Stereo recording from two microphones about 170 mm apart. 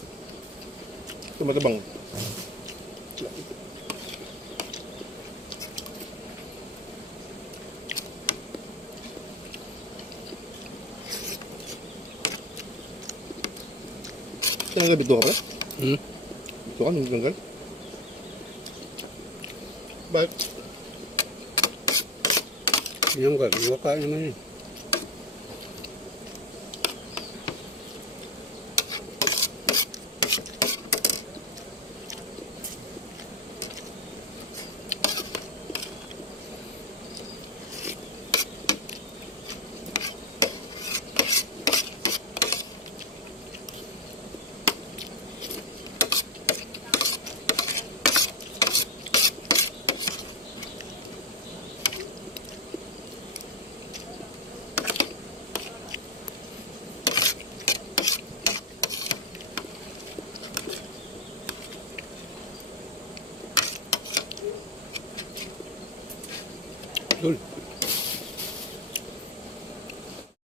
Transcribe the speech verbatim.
Ito matabang. Tanggal bito ka pala? Hmm? Ito ka, nung tanggal? Bakit? Yung ka, waka naman yun. Cool.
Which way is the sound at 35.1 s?
20° left (ahead or behind).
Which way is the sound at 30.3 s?
20° left (ahead or behind).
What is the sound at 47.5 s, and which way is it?
Stir, 20° left (ahead or behind).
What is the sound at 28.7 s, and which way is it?
Stir, 20° left (ahead or behind).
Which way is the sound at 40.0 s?
20° left (ahead or behind).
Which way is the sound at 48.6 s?
20° left (ahead or behind).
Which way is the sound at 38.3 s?
20° left (ahead or behind).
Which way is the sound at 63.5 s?
20° left (ahead or behind).